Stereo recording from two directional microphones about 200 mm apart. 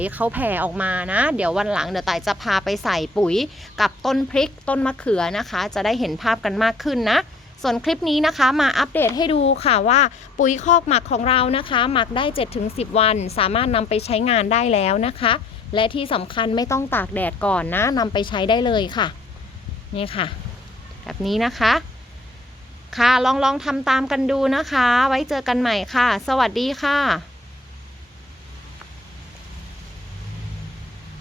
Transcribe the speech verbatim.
เขาแผ่ออกมานะเดี๋ยววันหลังเดี๋ยวต่ายจะพาไปใส่ปุ๋ยกับต้นพริกต้นมะเขือนะคะจะได้เห็นภาพกันมากขึ้นนะส่วนคลิปนี้นะคะมาอัปเดตให้ดูค่ะว่าปุ๋ยคอกหมักของเรานะคะหมักได้ เจ็ดถึงสิบ วันสามารถนำไปใช้งานได้แล้วนะคะและที่สำคัญไม่ต้องตากแดดก่อนนะนำไปใช้ได้เลยค่ะนี่ค่ะแบบนี้นะคะค่ะลองลองทำตามกันดูนะคะไว้เจอกันใหม่ค่ะสวัสดีค่ะ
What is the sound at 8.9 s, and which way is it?
Speech, 15° left (ahead or behind).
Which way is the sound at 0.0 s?
10° right (ahead or behind).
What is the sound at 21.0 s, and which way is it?
A woman's voice, centre (ahead or behind).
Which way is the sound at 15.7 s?
25° left (ahead or behind).